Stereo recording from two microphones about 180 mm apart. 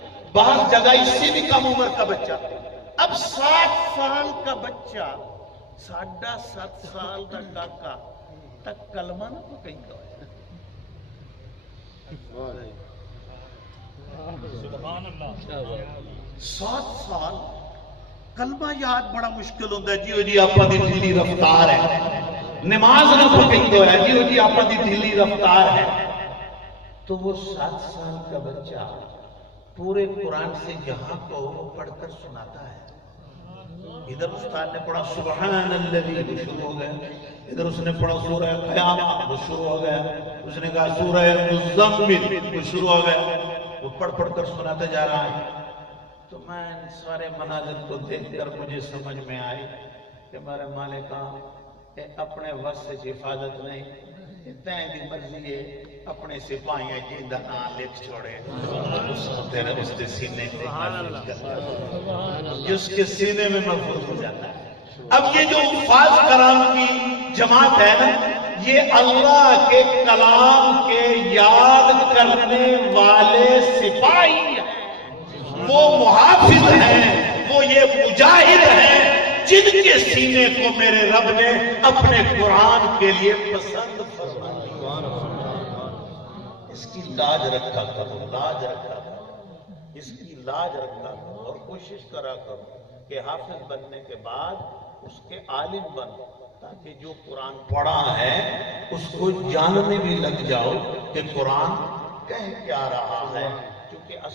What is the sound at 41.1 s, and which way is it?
A man's voice, 25° right (ahead or behind).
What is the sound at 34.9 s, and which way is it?
A man's voice, 55° left (ahead or behind).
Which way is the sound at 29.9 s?
55° left (ahead or behind).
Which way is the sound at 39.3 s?
25° right (ahead or behind).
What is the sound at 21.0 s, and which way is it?
A man's voice, 55° left (ahead or behind).